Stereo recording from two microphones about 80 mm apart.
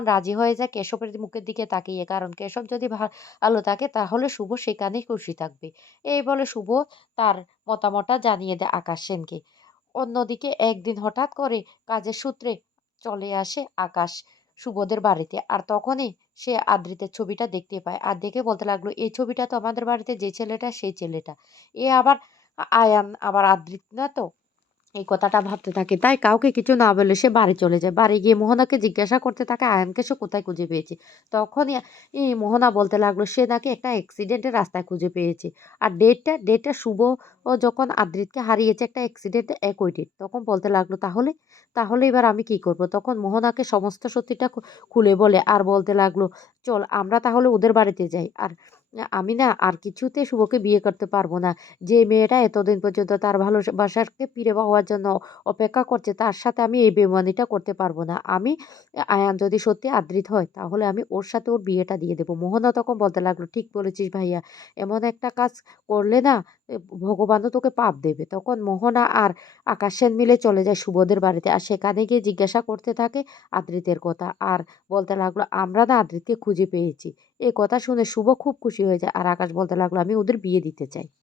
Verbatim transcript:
রাজি হয়ে যায় কেশবের মুখের দিকে তাকিয়ে। কারণ কেশব যদি ভালো থাকে তাহলে শুভ সেখানেই খুশি থাকবে। এই বলে শুভ তার মতামতটা জানিয়ে দেয় আকাশ সেনকে। অন্যদিকে একদিন হঠাৎ করে কাজের সূত্রে চলে আসে আকাশ শুভদের বাড়িতে। আর তখনই সে আদ্রিতের ছবিটা দেখতে পায় আর দেখে বলতে লাগলো, এই ছবিটা তো আমাদের বাড়িতে যে ছেলেটা সেই ছেলেটা। এ আবার আয়ান আবার আদ্রিত না তো? এই কথাটা ভাবতে থাকে। তাই কাউকে কিছু না বলে সে বাড়ি চলে যায়। বাড়ি গিয়ে মোহনাকে জিজ্ঞাসা করতে থাকে আয়ানকে সে কোথায় খুঁজে পেয়েছে। তখনই এই মোহনা বলতে লাগলো সে নাকি একটা অ্যাক্সিডেন্টে রাস্তায় খুঁজে পেয়েছে। আর ডেটটা ডেটটা শুভ যখন আদ্রিতকে হারিয়েছে একটা অ্যাক্সিডেন্টে একই ডেট। তখন বলতে লাগলো তাহলে তাহলে এবার আমি কি করব? তখন মোহনাকে সমস্ত সত্যিটা খুলে বলে আর বলতে লাগলো চল আমরা তাহলে ওদের বাড়িতে যাই। আর আমি না আর কিছুতে শুভকে বিয়ে করতে পারবো না। যে মেয়েটা এতদিন পর্যন্ত তার ভালোবাসাকে ফিরে পাওয়ার জন্য অপেক্ষা করছে তার সাথে আমি এই বেমানিটা করতে পারবো না। আমি আয়ান যদি সত্যি আদ্রিত হয় তাহলে আমি ওর সাথে ওর বিয়েটা দিয়ে দেবো। মোহনা তখন বলতে লাগলো ঠিক বলেছিস ভাইয়া, এমন একটা কাজ করলে না ভগবানও তোকে পাপ দেবে। তখন মোহনা আর আকাশ সেন মিলে চলে যায় শুভদের বাড়িতে। আর সেখানে গিয়ে জিজ্ঞাসা করতে থাকে আদ্রিতের কথা আর বলতে লাগলো আমরা না আদ্রিতকে খুঁজে পেয়েছি। এই কথা শুনে শুভ খুব খুশি হয়ে যায় আর আকাশ বলতে লাগলো আমি ওদের বিয়ে দিতে চাই।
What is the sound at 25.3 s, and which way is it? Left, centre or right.
Speech, left.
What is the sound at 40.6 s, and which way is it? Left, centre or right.
A woman's voice, left.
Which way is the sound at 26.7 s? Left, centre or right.
Left.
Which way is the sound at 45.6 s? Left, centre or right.
Left.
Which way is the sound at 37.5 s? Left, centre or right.
Left.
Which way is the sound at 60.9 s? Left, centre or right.
Left.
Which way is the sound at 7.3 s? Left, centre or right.
Left.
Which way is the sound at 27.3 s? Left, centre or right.
Left.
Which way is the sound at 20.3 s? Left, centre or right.
Left.